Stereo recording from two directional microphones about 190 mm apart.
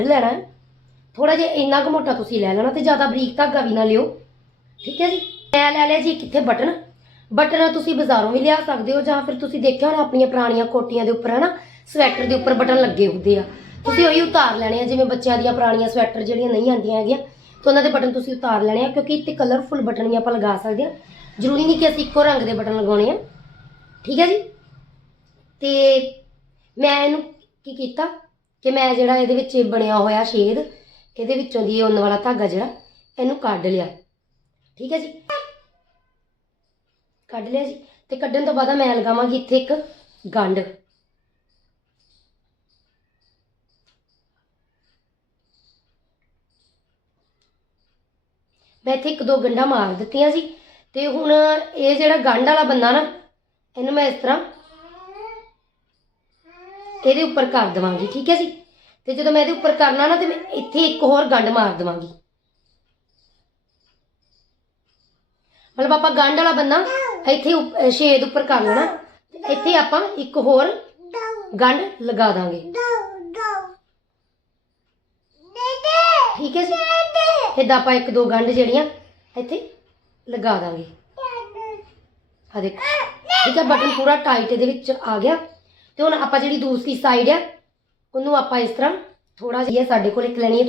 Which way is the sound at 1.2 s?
15° right (ahead or behind).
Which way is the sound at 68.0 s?
15° right (ahead or behind).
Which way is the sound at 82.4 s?
20° right (ahead or behind).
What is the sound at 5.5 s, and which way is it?
A woman's voice, 5° right (ahead or behind).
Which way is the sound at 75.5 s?
Centre (ahead or behind).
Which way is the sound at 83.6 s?
20° right (ahead or behind).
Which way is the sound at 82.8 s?
Centre (ahead or behind).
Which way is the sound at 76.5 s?
15° right (ahead or behind).